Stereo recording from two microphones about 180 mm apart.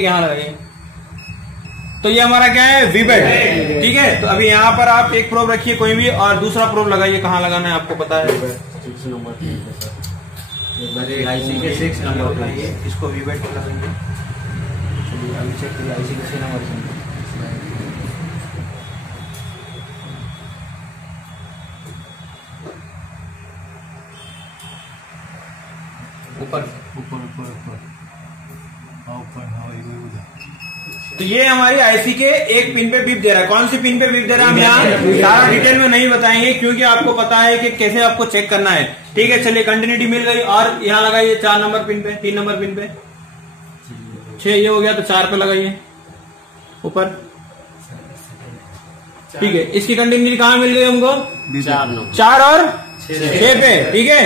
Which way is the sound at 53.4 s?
30° right (ahead or behind).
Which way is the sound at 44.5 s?
25° right (ahead or behind).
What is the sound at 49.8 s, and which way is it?
A man's voice, 30° right (ahead or behind).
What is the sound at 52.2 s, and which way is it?
Speech, 15° right (ahead or behind).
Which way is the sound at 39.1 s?
Centre (ahead or behind).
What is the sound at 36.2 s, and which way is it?
Speech, 30° right (ahead or behind).